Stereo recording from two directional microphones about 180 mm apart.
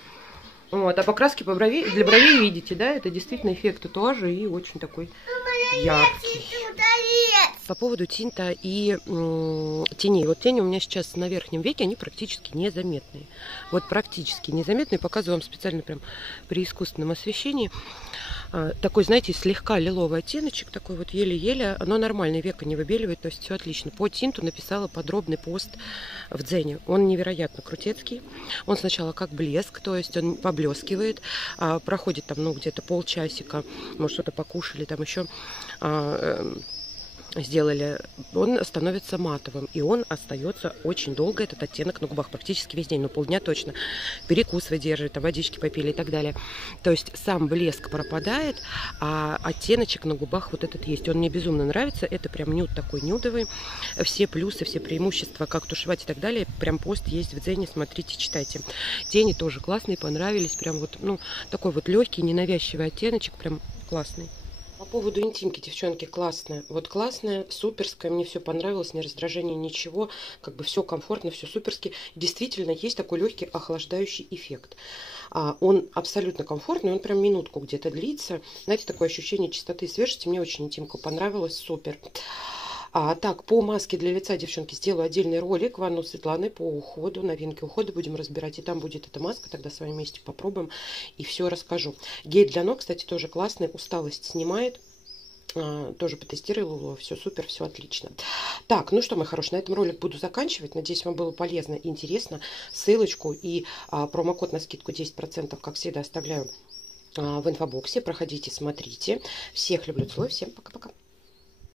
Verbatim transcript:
Вот, а покраски по бровей, для бровей видите, да, это действительно эффект тоже и очень такой яркий. По поводу тинта и м, теней. Вот тени у меня сейчас на верхнем веке, они практически незаметные. Вот практически незаметные. Показываю вам специально прям при искусственном освещении. А, такой, знаете, слегка лиловый оттеночек, такой вот еле-еле. Оно нормально, веко не выбеливает, то есть все отлично. По тинту написала подробный пост в Дзене. Он невероятно крутецкий. Он сначала как блеск, то есть он поблескивает. А, проходит там, ну, где-то полчасика. Может, что-то покушали, там еще... А, сделали, он становится матовым, и он остается очень долго, этот оттенок на губах, практически весь день, ну полдня точно. Перекус вы держите, там водички попили и так далее. То есть сам блеск пропадает, а оттеночек на губах вот этот есть. Он мне безумно нравится, это прям нюд такой нюдовый. Все плюсы, все преимущества, как тушевать и так далее, прям пост есть в Дзене, смотрите, читайте. Тени тоже классные, понравились, прям вот, ну, такой вот легкий, ненавязчивый оттеночек, прям классный. По поводу интимки, девчонки, классная. Вот классная, суперская, мне все понравилось, ни раздражения, ничего. Как бы все комфортно, все суперски. Действительно, есть такой легкий охлаждающий эффект. А, он абсолютно комфортный, он прям минутку где-то длится. Знаете, такое ощущение чистоты и свежести. Мне очень интимка понравилась, супер. А, так, по маске для лица, девчонки, сделаю отдельный ролик. Ванну Светланы по уходу, новинки ухода будем разбирать. И там будет эта маска, тогда с вами вместе попробуем и все расскажу. Гель для ног, кстати, тоже классный, усталость снимает. А, тоже потестировала, все супер, все отлично. Так, ну что, мои хорошие, на этом ролик буду заканчивать. Надеюсь, вам было полезно и интересно. Ссылочку и а, промокод на скидку десять процентов, как всегда, оставляю а, в инфобоксе. Проходите, смотрите. Всех люблю, целую, всем пока-пока.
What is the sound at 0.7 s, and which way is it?
Speech, 5° right (ahead or behind).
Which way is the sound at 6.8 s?
60° right (ahead or behind).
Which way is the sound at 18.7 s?
5° right (ahead or behind).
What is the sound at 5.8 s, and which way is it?
Speech, 5° left (ahead or behind).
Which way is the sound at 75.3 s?
Centre (ahead or behind).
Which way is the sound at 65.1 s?
Centre (ahead or behind).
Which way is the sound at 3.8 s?
15° left (ahead or behind).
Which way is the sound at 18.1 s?
Centre (ahead or behind).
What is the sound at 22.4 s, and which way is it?
Speech, 5° left (ahead or behind).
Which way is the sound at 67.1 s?
Centre (ahead or behind).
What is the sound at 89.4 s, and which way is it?
Speech, centre (ahead or behind).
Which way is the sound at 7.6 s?
10° left (ahead or behind).